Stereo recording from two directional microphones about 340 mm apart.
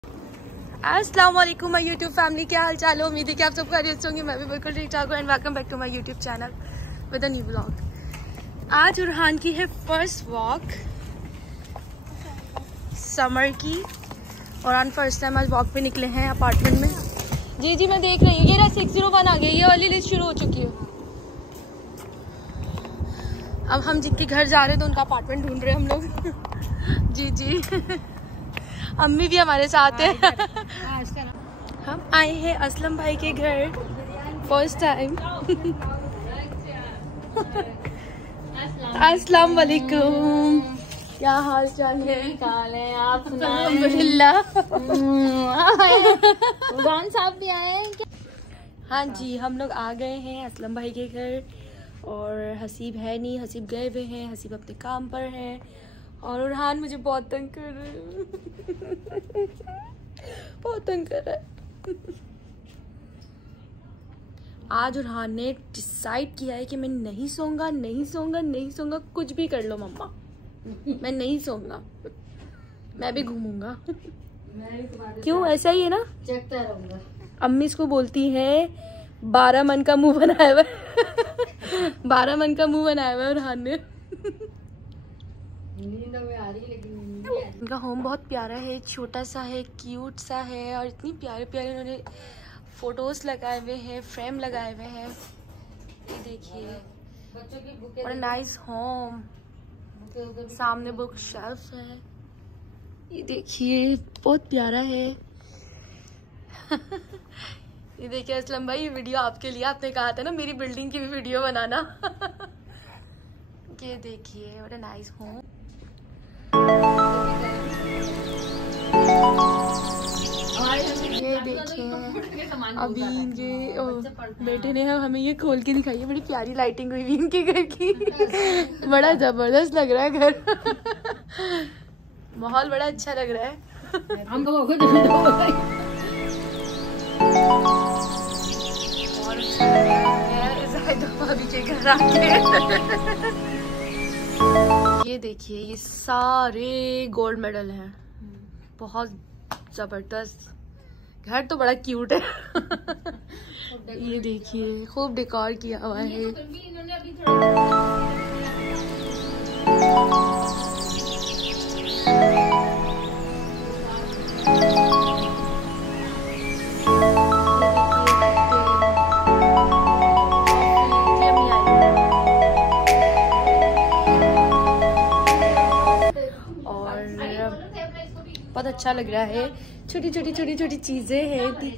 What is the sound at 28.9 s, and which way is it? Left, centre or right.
Female singing, centre.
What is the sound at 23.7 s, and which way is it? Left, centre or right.
A woman's voice, centre.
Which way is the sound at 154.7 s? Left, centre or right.
Centre.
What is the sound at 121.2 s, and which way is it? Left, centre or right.
A woman's voice, centre.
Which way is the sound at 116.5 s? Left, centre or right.
Centre.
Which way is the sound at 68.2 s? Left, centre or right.
Centre.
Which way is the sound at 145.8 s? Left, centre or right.
Centre.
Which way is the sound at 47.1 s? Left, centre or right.
Centre.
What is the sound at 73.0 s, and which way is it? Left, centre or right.
A woman's voice, centre.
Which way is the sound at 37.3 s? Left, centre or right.
Centre.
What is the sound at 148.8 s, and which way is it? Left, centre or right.
Speech, centre.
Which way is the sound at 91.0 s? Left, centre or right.
Centre.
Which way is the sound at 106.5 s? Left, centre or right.
Centre.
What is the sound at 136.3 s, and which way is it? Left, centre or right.
Music, centre.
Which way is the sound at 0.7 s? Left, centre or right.
Centre.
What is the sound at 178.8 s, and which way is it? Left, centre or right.
A woman's voice, centre.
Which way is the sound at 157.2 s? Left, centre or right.
Centre.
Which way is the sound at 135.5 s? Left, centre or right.
Centre.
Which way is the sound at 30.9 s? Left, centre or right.
Right.